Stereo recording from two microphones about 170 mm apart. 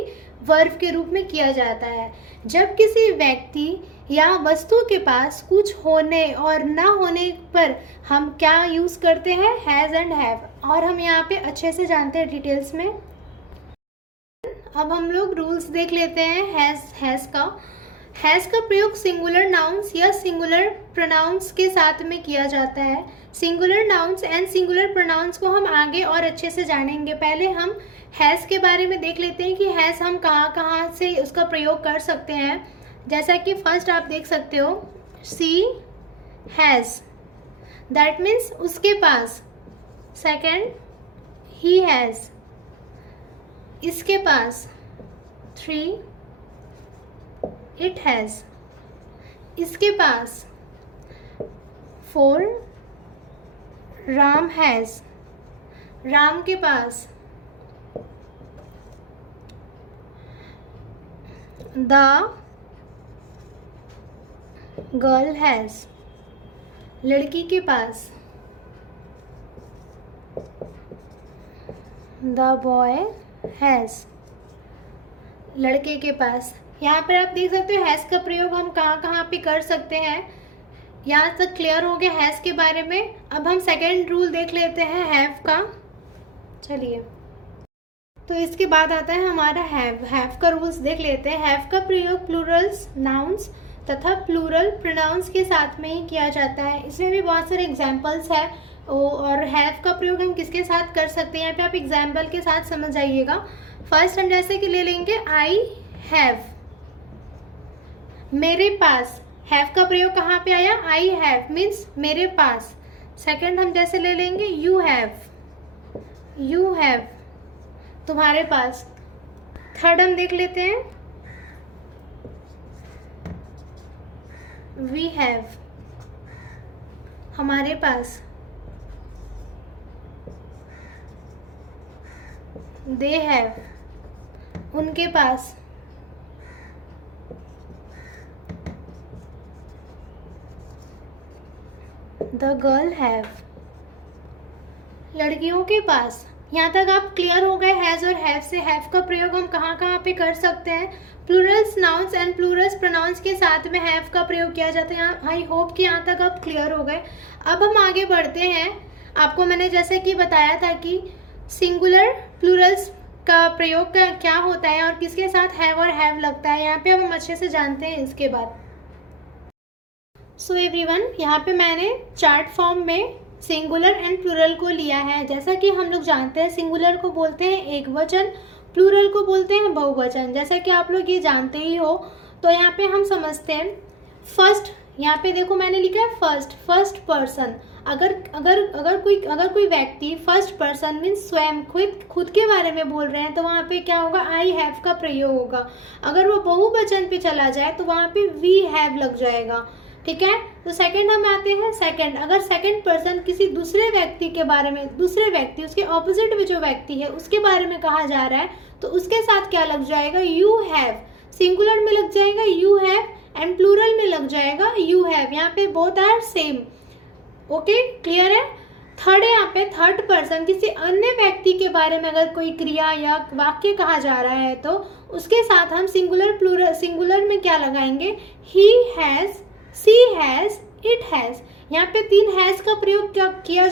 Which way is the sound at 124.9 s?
75° right (ahead or behind).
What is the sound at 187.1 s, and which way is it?
A woman's voice, 35° right (ahead or behind).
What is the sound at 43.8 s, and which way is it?
A woman's voice, 65° right (ahead or behind).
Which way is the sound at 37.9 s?
75° right (ahead or behind).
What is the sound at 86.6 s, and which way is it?
A woman's voice, 45° right (ahead or behind).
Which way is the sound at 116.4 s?
70° right (ahead or behind).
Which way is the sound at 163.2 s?
55° right (ahead or behind).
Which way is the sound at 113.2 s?
70° right (ahead or behind).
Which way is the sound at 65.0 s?
75° right (ahead or behind).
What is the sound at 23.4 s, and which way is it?
A woman's voice, 60° right (ahead or behind).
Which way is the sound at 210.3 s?
40° right (ahead or behind).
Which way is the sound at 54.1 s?
70° right (ahead or behind).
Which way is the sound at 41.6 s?
70° right (ahead or behind).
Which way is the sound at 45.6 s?
90° right.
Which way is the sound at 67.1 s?
60° right (ahead or behind).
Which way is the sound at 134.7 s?
55° right (ahead or behind).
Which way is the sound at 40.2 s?
75° right (ahead or behind).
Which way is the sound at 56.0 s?
70° right (ahead or behind).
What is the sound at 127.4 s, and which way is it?
A woman's voice, 60° right (ahead or behind).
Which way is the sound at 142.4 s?
70° right (ahead or behind).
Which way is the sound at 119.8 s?
45° right (ahead or behind).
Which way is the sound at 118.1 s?
50° right (ahead or behind).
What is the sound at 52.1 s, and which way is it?
A woman's voice, 75° right (ahead or behind).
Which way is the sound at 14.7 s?
55° right (ahead or behind).